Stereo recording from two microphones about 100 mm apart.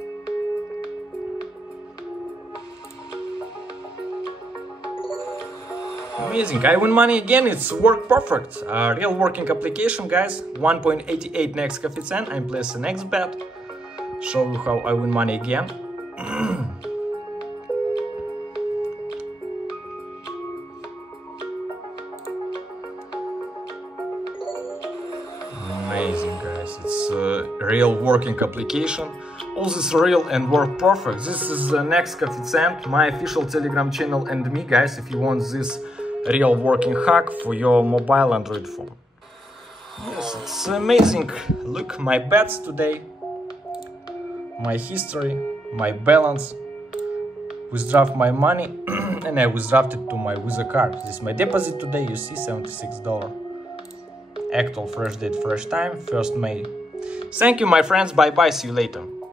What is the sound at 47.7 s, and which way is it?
Speech, 15° right (ahead or behind).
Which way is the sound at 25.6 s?
10° right (ahead or behind).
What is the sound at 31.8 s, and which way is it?
Speech, centre (ahead or behind).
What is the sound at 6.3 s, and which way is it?
Speech, 10° right (ahead or behind).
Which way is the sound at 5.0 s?
5° right (ahead or behind).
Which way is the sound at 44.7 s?
15° right (ahead or behind).